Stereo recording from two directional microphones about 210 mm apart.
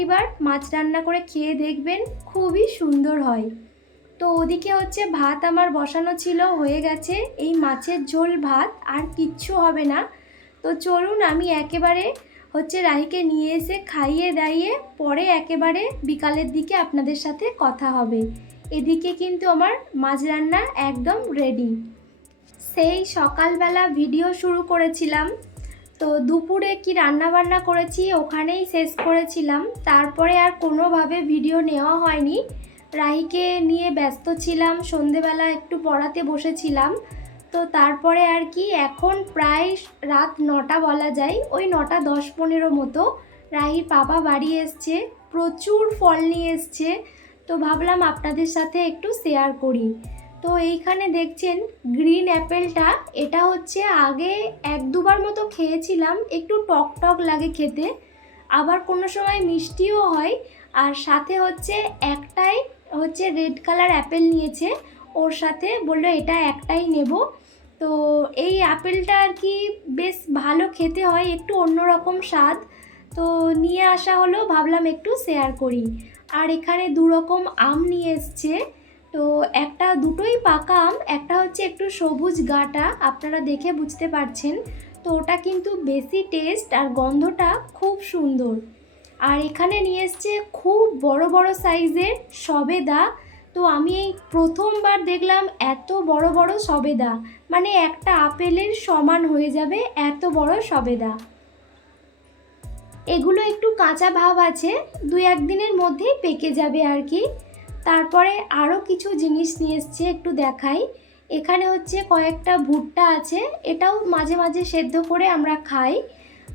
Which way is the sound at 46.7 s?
35° left (ahead or behind).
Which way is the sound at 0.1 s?
40° left (ahead or behind).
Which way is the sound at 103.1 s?
30° left (ahead or behind).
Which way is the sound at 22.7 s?
40° left (ahead or behind).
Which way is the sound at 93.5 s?
35° left (ahead or behind).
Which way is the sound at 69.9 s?
35° left (ahead or behind).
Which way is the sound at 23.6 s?
40° left (ahead or behind).